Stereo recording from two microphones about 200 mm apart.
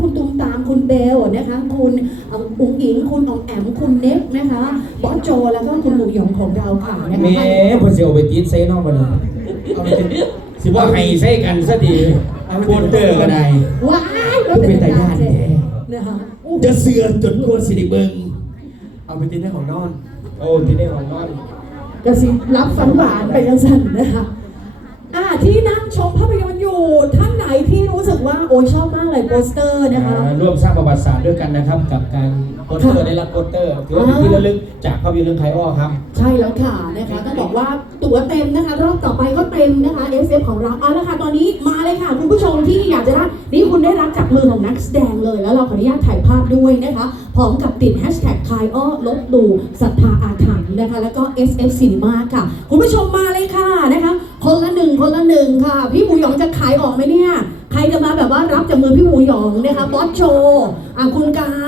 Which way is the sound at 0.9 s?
40° right (ahead or behind).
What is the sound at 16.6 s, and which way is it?
Speech, 40° right (ahead or behind).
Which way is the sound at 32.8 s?
35° right (ahead or behind).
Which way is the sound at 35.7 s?
40° right (ahead or behind).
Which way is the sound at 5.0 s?
40° right (ahead or behind).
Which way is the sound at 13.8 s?
40° right (ahead or behind).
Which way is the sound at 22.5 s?
40° right (ahead or behind).